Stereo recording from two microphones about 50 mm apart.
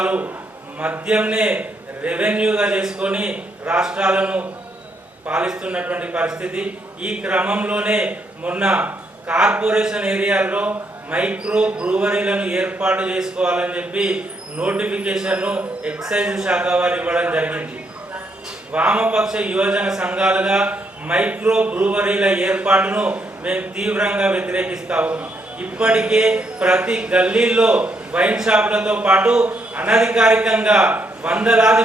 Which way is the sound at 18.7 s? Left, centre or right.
Right.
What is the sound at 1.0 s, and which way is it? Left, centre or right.
A man's voice, centre.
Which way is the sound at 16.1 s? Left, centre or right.
Centre.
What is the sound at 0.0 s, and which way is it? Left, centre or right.
A man's voice, right.